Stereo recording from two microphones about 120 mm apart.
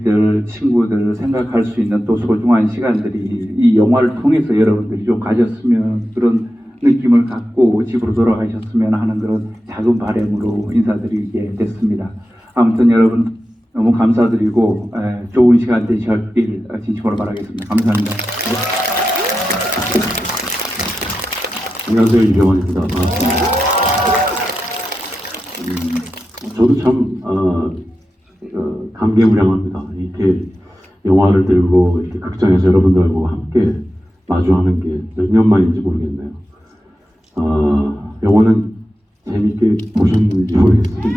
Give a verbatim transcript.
들 친구들을 생각할 수 있는 또 소중한 시간들이 이 영화를 통해서 여러분들이 좀 가졌으면, 그런 느낌을 갖고 집으로 돌아가셨으면 하는 그런 작은 바람으로 인사드리게 됐습니다. 아무튼 여러분 너무 감사드리고 에, 좋은 시간 되셨길 진심으로 바라겠습니다. 감사합니다. 안녕하세요, 임병원입니다. 반갑습니다. 음, 저도 참 어, 어, 감개무량합니다. 이렇게 영화를 들고 이렇게 극장에서 여러분들하고 함께 마주하는 게 몇 년 만인지 모르겠네요. 어, 영화는 재밌게 보셨는지 모르겠습니다.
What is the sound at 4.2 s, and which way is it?
A man's voice, 25° right (ahead or behind).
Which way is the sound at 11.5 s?
20° right (ahead or behind).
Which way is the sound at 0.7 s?
20° right (ahead or behind).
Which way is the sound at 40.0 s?
30° right (ahead or behind).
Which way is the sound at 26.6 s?
30° right (ahead or behind).